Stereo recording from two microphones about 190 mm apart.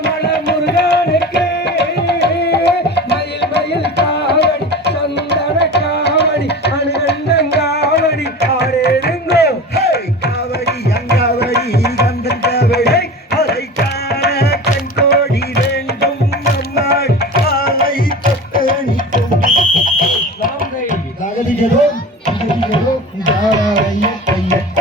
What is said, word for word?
Jadon, jadon, jadon, jadon,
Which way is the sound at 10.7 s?
55° left (ahead or behind).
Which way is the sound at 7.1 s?
60° left (ahead or behind).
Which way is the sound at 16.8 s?
55° left (ahead or behind).